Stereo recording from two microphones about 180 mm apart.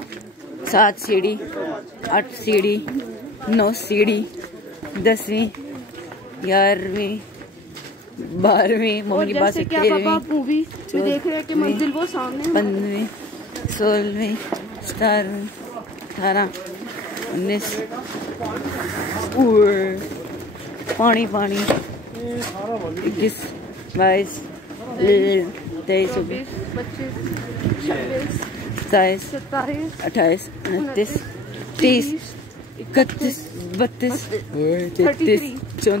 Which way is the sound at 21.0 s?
50° left (ahead or behind).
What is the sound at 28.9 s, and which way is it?
Speech, 55° left (ahead or behind).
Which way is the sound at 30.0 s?
65° left (ahead or behind).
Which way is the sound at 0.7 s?
55° left (ahead or behind).